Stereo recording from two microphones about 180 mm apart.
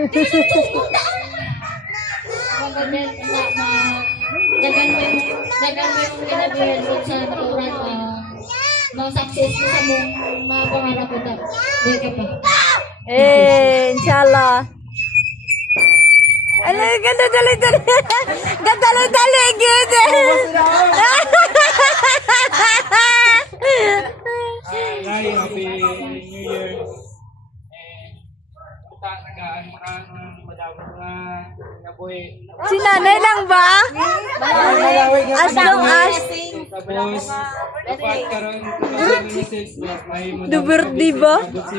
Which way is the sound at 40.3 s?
Centre (ahead or behind).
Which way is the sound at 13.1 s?
10° left (ahead or behind).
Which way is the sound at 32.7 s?
Centre (ahead or behind).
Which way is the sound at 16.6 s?
10° left (ahead or behind).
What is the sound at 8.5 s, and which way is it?
Child singing, 25° left (ahead or behind).